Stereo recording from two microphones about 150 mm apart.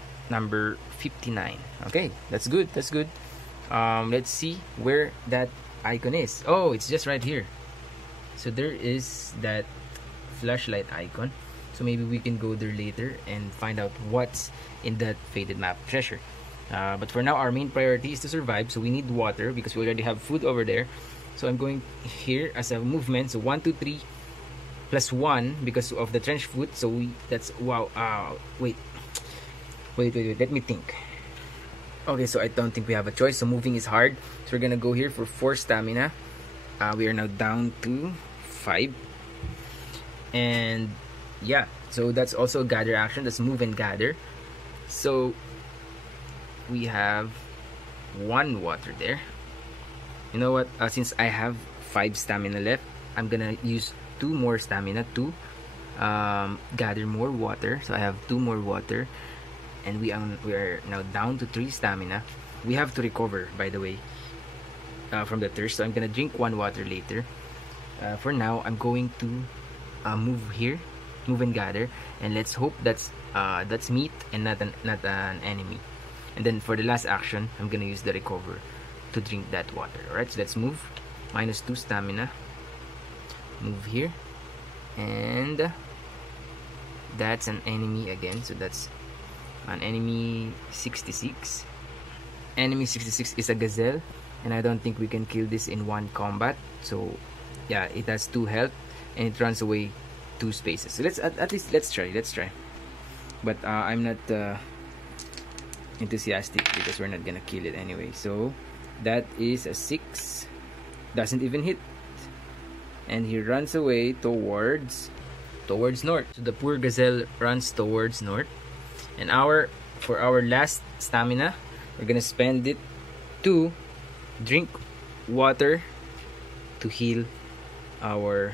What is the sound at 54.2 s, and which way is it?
Speech, 20° right (ahead or behind).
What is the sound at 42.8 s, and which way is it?
Speech, 10° right (ahead or behind).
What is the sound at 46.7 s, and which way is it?
Speech, 5° right (ahead or behind).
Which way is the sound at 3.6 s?
5° right (ahead or behind).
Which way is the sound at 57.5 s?
15° right (ahead or behind).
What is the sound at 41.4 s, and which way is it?
Speech, 15° right (ahead or behind).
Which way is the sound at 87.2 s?
15° right (ahead or behind).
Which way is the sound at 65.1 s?
Centre (ahead or behind).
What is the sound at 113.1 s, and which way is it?
Speech, 5° right (ahead or behind).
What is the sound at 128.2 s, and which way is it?
Speech, 5° left (ahead or behind).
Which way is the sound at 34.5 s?
20° right (ahead or behind).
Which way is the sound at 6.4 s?
Centre (ahead or behind).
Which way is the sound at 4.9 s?
15° right (ahead or behind).